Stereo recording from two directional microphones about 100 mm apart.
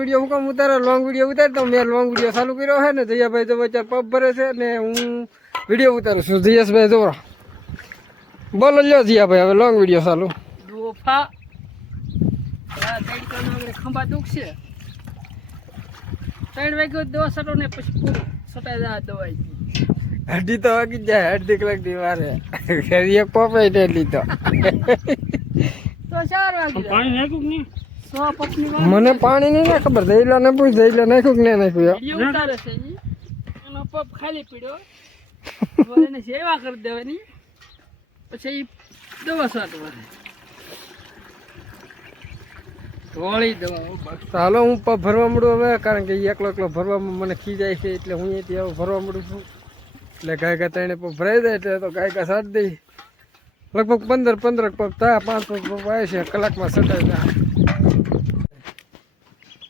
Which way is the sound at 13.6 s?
20° left (ahead or behind).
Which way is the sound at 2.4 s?
Centre (ahead or behind).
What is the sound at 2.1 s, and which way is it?
Speech, 15° right (ahead or behind).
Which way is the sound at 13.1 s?
15° right (ahead or behind).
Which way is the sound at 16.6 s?
10° right (ahead or behind).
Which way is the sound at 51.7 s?
15° right (ahead or behind).